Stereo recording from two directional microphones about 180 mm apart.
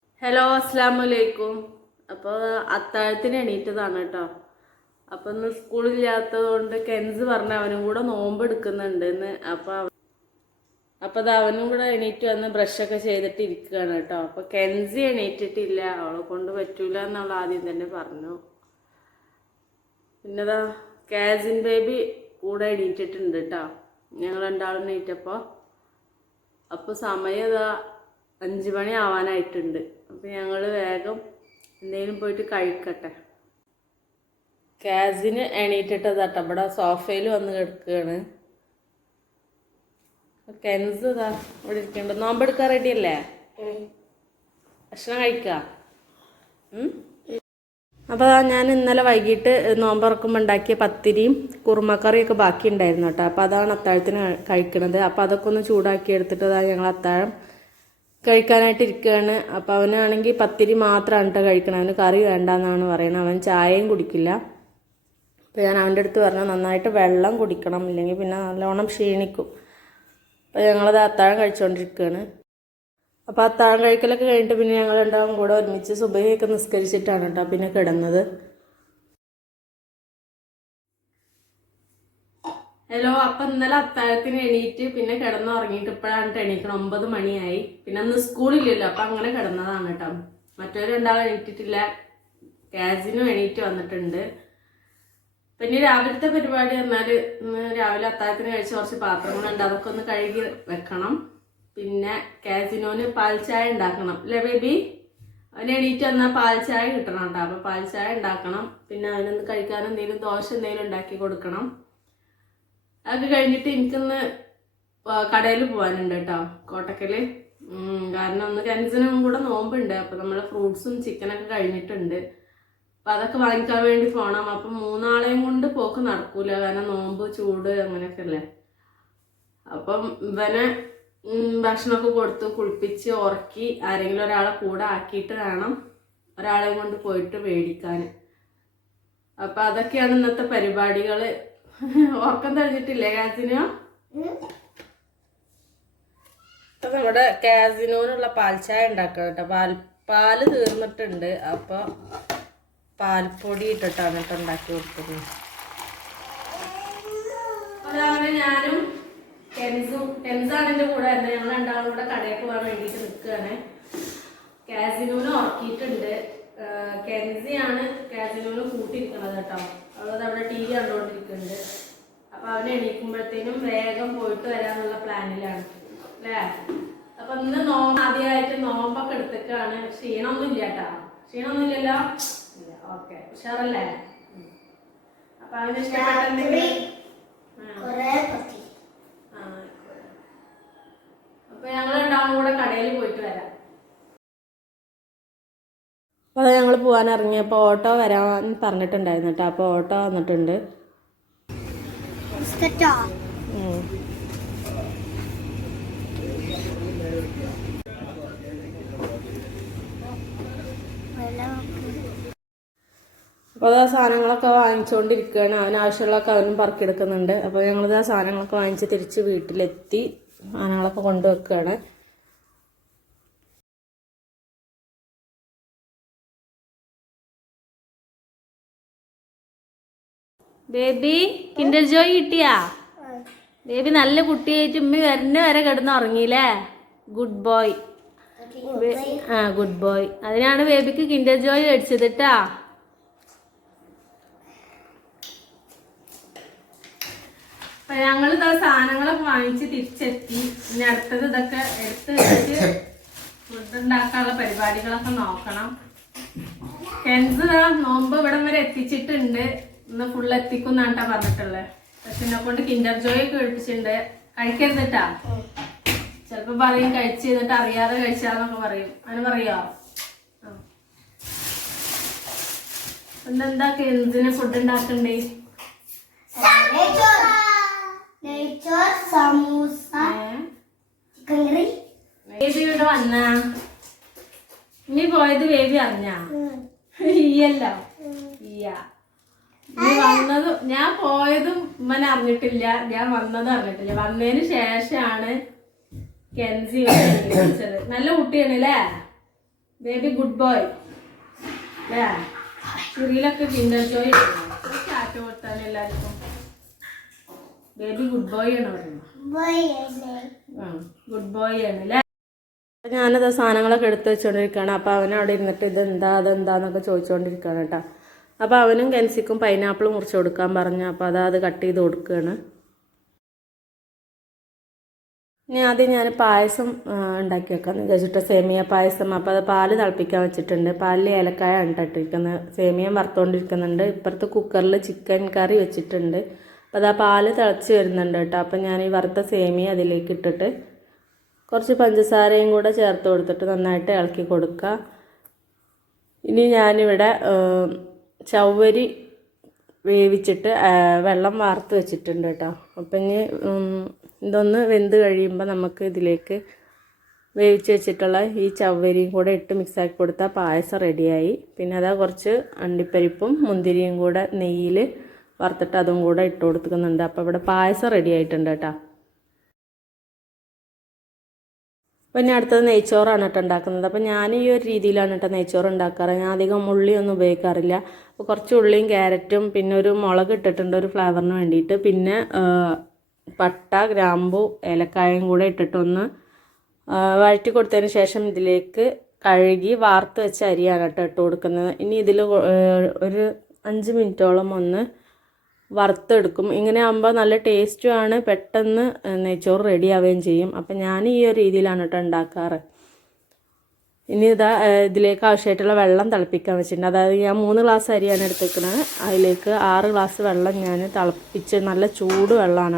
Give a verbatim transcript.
Hello അസ്സലാമു അലൈക്കും. അപ്പോൾ അത്താഴത്തിന് എണീറ്റതാണ് കേട്ടോ. അപ്പം ഇന്ന് സ്കൂളില്ലാത്തത് കൊണ്ട് കെൻസ് പറഞ്ഞ അവനും കൂടെ നോമ്പ് എടുക്കുന്നുണ്ട് എന്ന്. അപ്പോൾ അപ്പോൾ അത് അവനും കൂടെ എണീറ്റ് വന്ന് ബ്രഷൊക്കെ ചെയ്തിട്ട് ഇരിക്കുകയാണ് കേട്ടോ. അപ്പോൾ കെൻസി എണീറ്റിട്ടില്ല, അവളെ കൊണ്ട് പറ്റൂല എന്നവൾ ആദ്യം തന്നെ പറഞ്ഞു. പിന്നെതാ കാസിൻ ബേബി കൂടെ എണീറ്റിട്ടുണ്ട് കേട്ടോ. ഞങ്ങൾ രണ്ടാളും എണീറ്റപ്പോൾ അപ്പോൾ സമയം ഇതാ അഞ്ച് മണി ആവാനായിട്ടുണ്ട്. അപ്പം ഞങ്ങൾ വേഗം എന്തെങ്കിലും പോയിട്ട് കഴിക്കട്ടെ. കാസിന് എണീറ്റിട്ടതാട്ടോ, ഇവിടെ സോഫയിൽ വന്ന് കിടക്കുകയാണ്. കെൻസ് ഇതാ ഇവിടെ ഇരിക്കണ്ട. നോമ്പെടുക്കാൻ റെഡി അല്ലേ? ഭക്ഷണം കഴിക്കാം. അപ്പോൾ ഞാൻ ഇന്നലെ വൈകിട്ട് നോമ്പറക്കുമ്പോൾ ഉണ്ടാക്കിയ പത്തിരിയും കുറുമക്കറിയൊക്കെ ബാക്കി ഉണ്ടായിരുന്നു കേട്ടോ. അപ്പോൾ അതാണ് അത്താഴത്തിന് കഴിക്കണത്. അപ്പോൾ അതൊക്കെ ഒന്ന് ചൂടാക്കി എടുത്തിട്ട് അതാ ഞങ്ങൾ അത്താഴം കഴിക്കാനായിട്ട് ഇരിക്കുകയാണ്. അപ്പോൾ അവനാണെങ്കിൽ പത്തിരി മാത്രമാണ് കേട്ടോ കഴിക്കണം, അവന് കറി വേണ്ടെന്നാണ് പറയുന്നത്. അവൻ ചായയും കുടിക്കില്ല. അപ്പോൾ ഞാൻ അവൻ്റെ അടുത്ത് പറഞ്ഞു നന്നായിട്ട് വെള്ളം കുടിക്കണം, ഇല്ലെങ്കിൽ പിന്നെ നല്ലോണം ക്ഷീണിക്കും. അപ്പോൾ ഞങ്ങളത് അത്താഴം കഴിച്ചുകൊണ്ടിരിക്കുകയാണ്. അപ്പോൾ അത്താഴം കഴിക്കലൊക്കെ കഴിഞ്ഞിട്ട് പിന്നെ ഞങ്ങൾ രണ്ടാളും കൂടെ ഒരുമിച്ച് സുബഹിയൊക്കെ നിസ്കരിച്ചിട്ടാണ് കേട്ടോ പിന്നെ കിടന്നത്. ഹലോ, അപ്പം ഇന്നലെ അത്താഴത്തിന് എണീറ്റ് പിന്നെ കിടന്നുറങ്ങിയിട്ട് ഇപ്പോഴാണ് എണീക്കണം. ഒമ്പത് മണിയായി. പിന്നെ അന്ന് സ്കൂളില്ലല്ലോ, അപ്പം അങ്ങനെ കിടന്നതാണ് കേട്ടോ. മറ്റൊരു രണ്ടാളും എണീറ്റിട്ടില്ല. കാസിനും എണീറ്റ് വന്നിട്ടുണ്ട്. പിന്നെ രാവിലത്തെ പരിപാടി പറഞ്ഞാൽ ഇന്ന് രാവിലെ അത്താഴത്തിന് കഴിച്ച കുറച്ച് പാത്രങ്ങളുണ്ട്, അതൊക്കെ ഒന്ന് കഴുകി വെക്കണം. പിന്നെ കാസിനോന് പാൽ ചായ ഉണ്ടാക്കണം അല്ലേ ബേബി? അവന് എണീറ്റ് വന്നാൽ പാൽ ചായ കിട്ടണം കേട്ടോ. അപ്പോൾ പാൽ ചായ ഉണ്ടാക്കണം. പിന്നെ അവനൊന്ന് കഴിക്കാൻ എന്തെങ്കിലും ദോശ എന്തെങ്കിലും ഉണ്ടാക്കി കൊടുക്കണം. അതൊക്കെ കഴിഞ്ഞിട്ട് എനിക്കൊന്ന് കടയിൽ പോകാനുണ്ട് കേട്ടോ, കോട്ടക്കൽ. കാരണം ഒന്ന് കെൻസിനും കൂടെ നോമ്പുണ്ട്. അപ്പോൾ നമ്മളെ ഫ്രൂട്ട്സും ചിക്കനൊക്കെ കഴിഞ്ഞിട്ടുണ്ട്. അപ്പം അതൊക്കെ വാങ്ങിക്കാൻ വേണ്ടി പോകണം. അപ്പം മൂന്നാളെയും കൊണ്ട് പോക്ക് നടക്കൂല, കാരണം നോമ്പ് ചൂട് അങ്ങനെയൊക്കെ അല്ലേ. അപ്പം ഇവനെ ഭക്ഷണമൊക്കെ കൊടുത്ത് കുളിപ്പിച്ച് ഉറക്കി ആരെങ്കിലും ഒരാളെ കൂടെ ആക്കിയിട്ട് വേണം ഒരാളെയും കൊണ്ട് പോയിട്ട് മേടിക്കാൻ. അപ്പം അതൊക്കെയാണ് ഇന്നത്തെ പരിപാടികൾ. ഉറക്കം തെളിഞ്ഞിട്ടില്ലേ കാസിനോ? നമ്മുടെ കാസിനോനുള്ള പാൽ ചായ ഉണ്ടാക്കണം കേട്ടോ. പാൽ പാല് തീർന്നിട്ടുണ്ട്. അപ്പോൾ പാൽപ്പൊടി ഇട്ടിട്ടാണ് കേട്ടോ ഉണ്ടാക്കി കൊടുത്തത്. അതങ്ങനെ ഞാനും കെൻസും കെൻസാണ് എൻ്റെ കൂടെ ആയിരുന്നു. ഞങ്ങൾ രണ്ടാളും കൂടെ കടയിൽ പോകാൻ വേണ്ടിയിട്ട് നിൽക്കുകയാണ്. കാസിനോന് ഉറക്കിയിട്ടുണ്ട്. കെൻസിയാണ് കാസിനോന് കൂട്ടിയിരിക്കണത് കേട്ടോ. അവളത് അവിടെ ടി വി കണ്ടുകൊണ്ടിരിക്കുന്നുണ്ട്. അപ്പൊ അവനെ എണീക്കുമ്പോഴത്തേനും വേഗം പോയിട്ട് വരാനുള്ള പ്ലാനിലാണ് അല്ലേ. അപ്പൊ ഇന്ന് നോമ്പ് ആദ്യമായിട്ട് നോമ്പൊക്കെ എടുത്തേക്കാണ്. ക്ഷീണമൊന്നും ഇല്ല കേട്ടോ. ക്ഷീണമൊന്നും ഇല്ലല്ലോ? ഇല്ല. ഓക്കെ, ഉഷാറല്ലേ? അപ്പൊ അവന് ഇഷ്ടപ്പെട്ടെങ്കിൽ അപ്പൊ ഞങ്ങൾ രണ്ടാളും കൂടെ കടയിൽ പോയിട്ട് വരാം. അപ്പോൾ അത് ഞങ്ങൾ പോകാൻ ഇറങ്ങിയപ്പോൾ ഓട്ടോ വരാൻ പറഞ്ഞിട്ടുണ്ടായിരുന്നു കേട്ടോ. അപ്പോൾ ഓട്ടോ വന്നിട്ടുണ്ട്. അപ്പോൾ ആ സാധനങ്ങളൊക്കെ വാങ്ങിച്ചുകൊണ്ടിരിക്കുകയാണ്. അവനാവശ്യമുള്ളതൊക്കെ അവനും പറക്കിയെടുക്കുന്നുണ്ട്. അപ്പോൾ ഞങ്ങളിത് ആ സാധനങ്ങളൊക്കെ വാങ്ങിച്ച് തിരിച്ച് വീട്ടിലെത്തി സാധനങ്ങളൊക്കെ കൊണ്ടുവെക്കുകയാണ്. ബേബി കിൻഡർ ജോയ് കിട്ടിയാ? ബേബി നല്ല കുട്ടിയായിട്ട് ഉമ്മി വരുന്ന വരെ കിടന്ന് ഉറങ്ങിയില്ലേ? Good boy. ആ ഗുഡ് ബോയ്. അതിനാണ് ബേബിക്ക് കിൻഡർ ജോയ് മേടിച്ചത് കേട്ടാ. അപ്പൊ ഞങ്ങൾ ഇതാ സാധനങ്ങളൊക്കെ വാങ്ങിച്ച് തിരിച്ചെത്തി. ഇനി അടുത്തത് ഇതൊക്കെ എടുത്ത് വെച്ച് ഫുഡ് ഉണ്ടാക്കാനുള്ള പരിപാടികളൊക്കെ നോക്കണം. കെൻസ് നോമ്പ് ഇവിടം വരെ എത്തിച്ചിട്ടുണ്ട്. ഇന്ന് ഫുൾ എത്തിക്കുന്നാട്ടാ പറഞ്ഞിട്ടുള്ളത്. പക്ഷെ എന്നെ കൊണ്ട് കിൻഡർ ജോയ് ഒക്കെ കഴിപ്പിച്ചിട്ടുണ്ട്. കഴിക്കരുതിട്ടാ. ചിലപ്പോ പറയും കഴിച്ച് ചെയ്തിട്ട് അറിയാതെ കഴിച്ചാന്നൊക്കെ പറയും. അങ്ങനെ പറയോ? എന്തെന്താ കെൻസിന് ഫുഡ് ഉണ്ടാക്കണ്ടേ? ബേബി ഇവിടെ വന്നാ നീ പോയത് ബേബി അറിഞ്ഞാ? ഈയല്ലോ ഈയ. നീ വന്നതും ഞാൻ പോയതും ഉമ്മൻ അറിഞ്ഞിട്ടില്ല, ഞാൻ വന്നതും അറിഞ്ഞിട്ടില്ല. വന്നതിന് ശേഷമാണ് കെൻസി വിളിച്ചത്. നല്ല കുട്ടിയാണ് അല്ലേ ബേബി? ഗുഡ് ബോയ് അല്ലേ? ചെറിയിലൊക്കെ കിൻഡർ ജോയ് ചാറ്റ് കൊടുത്താൽ എല്ലാവർക്കും ബേബി ഗുഡ് ബോയ് ആണ് പറയുന്നത്. ആ ഗുഡ് ബോയ് ആണ് അല്ലേ? ഞാനത് സാധനങ്ങളൊക്കെ എടുത്ത് വെച്ചോണ്ടിരിക്കുകയാണ്. അപ്പം അവനവിടെ ഇരുന്നിട്ട് ഇതെന്താ അതെന്താന്നൊക്കെ ചോദിച്ചുകൊണ്ടിരിക്കുകയാണ് കേട്ടോ. അപ്പോൾ അവനും കെൻസിക്കും പൈനാപ്പിൾ മുറിച്ച് കൊടുക്കാൻ പറഞ്ഞു. അപ്പോൾ അത് അത് കട്ട് ചെയ്ത് കൊടുക്കുകയാണ്. ഇനി ആദ്യം ഞാൻ പായസം ഉണ്ടാക്കി വെക്കാമെന്ന് വിചാരിച്ചിട്ട് സേമിയ പായസം. അപ്പോൾ അത് പാല് തിളപ്പിക്കാൻ വെച്ചിട്ടുണ്ട്. പാലിൽ ഏലക്കായ ഇട്ടിരിക്കുന്നത്. സേമിയ വറുത്തുകൊണ്ടിരിക്കുന്നുണ്ട്. ഇപ്പുറത്ത് കുക്കറിൽ ചിക്കൻ കറി വെച്ചിട്ടുണ്ട്. അപ്പോൾ അത് ആ പാല് തിളച്ച് വരുന്നുണ്ട് കേട്ടോ. അപ്പം ഞാൻ ഈ വറുത്ത സേമിയ അതിലേക്ക് ഇട്ടിട്ട് കുറച്ച് പഞ്ചസാരയും കൂടെ ചേർത്ത് കൊടുത്തിട്ട് നന്നായിട്ട് ഇളക്കി കൊടുക്കുക. ഇനി ഞാനിവിടെ ചവ്വരി വേവിച്ചിട്ട് വെള്ളം വാർത്ത് വെച്ചിട്ടുണ്ട് കേട്ടോ. അപ്പം ഇനി ഇതൊന്ന് വെന്ത് കഴിയുമ്പോൾ നമുക്ക് ഇതിലേക്ക് വേവിച്ച് വെച്ചിട്ടുള്ള ഈ ചവ്വരിയും കൂടെ ഇട്ട് മിക്സാക്കി കൊടുത്താൽ പായസം റെഡിയായി. പിന്നെ അതാ കുറച്ച് അണ്ടിപ്പരിപ്പും മുന്തിരിയും കൂടെ നെയ്യിൽ വറുത്തിട്ട് അതും കൂടെ ഇട്ട് കൊടുക്കുന്നുണ്ട്. അപ്പോൾ ഇവിടെ പായസം റെഡി ആയിട്ടുണ്ട് കേട്ടോ. പിന്നെ അടുത്തത് നെയ്ച്ചോറാണ് കേട്ടോ ഉണ്ടാക്കുന്നത്. അപ്പോൾ ഞാൻ ഈ ഒരു രീതിയിലാണ് കേട്ടോ നെയ്ച്ചോറ് ഉണ്ടാക്കാറ്. ഞാൻ അധികം ഉള്ളിയൊന്നും ഉപയോഗിക്കാറില്ല. അപ്പോൾ കുറച്ച് ഉള്ളിയും ക്യാരറ്റും പിന്നെ ഒരു മുളക് ഇട്ടിട്ടുണ്ട് ഒരു ഫ്ലേവറിന് വേണ്ടിയിട്ട്. പിന്നെ പട്ട ഗ്രാമ്പു ഏലക്കായും കൂടെ ഇട്ടിട്ടൊന്ന് വഴറ്റി കൊടുത്തതിന് ശേഷം ഇതിലേക്ക് കഴുകി വാർത്ത് വെച്ച അരിയാണ് കേട്ടോ ഇട്ട് കൊടുക്കുന്നത്. ഇനി ഇതിൽ ഒരു അഞ്ച് മിനിറ്റോളം ഒന്ന് വറുത്തെടുക്കും. ഇങ്ങനെ ആകുമ്പോൾ നല്ല ടേസ്റ്റുമാണ്, പെട്ടെന്ന് നെയ്ച്ചോറ് റെഡി ആവുകയും ചെയ്യും. അപ്പം ഞാൻ ഈ ഒരു രീതിയിലാണ് കേട്ടോ ഉണ്ടാക്കാറ്. ഇനി ഇതാ ഇതിലേക്ക് ആവശ്യമായിട്ടുള്ള വെള്ളം തിളപ്പിക്കാൻ വെച്ചിട്ടുണ്ട്. അതായത് ഞാൻ മൂന്ന് ഗ്ലാസ് അരിയാണ് എടുത്തേക്കുന്നത്. അതിലേക്ക് ആറ് ഗ്ലാസ് വെള്ളം ഞാൻ തിളപ്പിച്ച് നല്ല ചൂട് വെള്ളമാണ്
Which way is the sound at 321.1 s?
5° right (ahead or behind).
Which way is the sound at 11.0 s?
25° left (ahead or behind).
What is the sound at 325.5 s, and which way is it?
A woman's voice, 20° right (ahead or behind).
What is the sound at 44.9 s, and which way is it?
A woman's voice, centre (ahead or behind).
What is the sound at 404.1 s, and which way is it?
Speech, 10° right (ahead or behind).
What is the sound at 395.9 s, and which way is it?
Speech, 10° right (ahead or behind).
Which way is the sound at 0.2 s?
5° left (ahead or behind).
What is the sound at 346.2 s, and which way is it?
A woman's voice, 10° right (ahead or behind).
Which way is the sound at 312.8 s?
10° right (ahead or behind).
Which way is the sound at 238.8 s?
5° left (ahead or behind).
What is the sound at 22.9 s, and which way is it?
A woman's voice, 5° left (ahead or behind).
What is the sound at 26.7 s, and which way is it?
A woman's voice, centre (ahead or behind).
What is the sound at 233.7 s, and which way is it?
A woman's voice, 5° left (ahead or behind).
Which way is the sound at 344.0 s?
10° right (ahead or behind).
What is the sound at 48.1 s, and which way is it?
A woman's voice, 15° right (ahead or behind).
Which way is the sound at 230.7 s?
Centre (ahead or behind).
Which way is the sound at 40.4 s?
Centre (ahead or behind).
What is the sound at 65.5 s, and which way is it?
A woman's voice, 20° right (ahead or behind).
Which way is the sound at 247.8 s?
5° left (ahead or behind).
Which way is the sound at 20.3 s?
10° left (ahead or behind).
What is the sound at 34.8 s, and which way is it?
A woman's voice, centre (ahead or behind).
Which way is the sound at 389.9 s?
5° right (ahead or behind).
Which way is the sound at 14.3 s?
10° left (ahead or behind).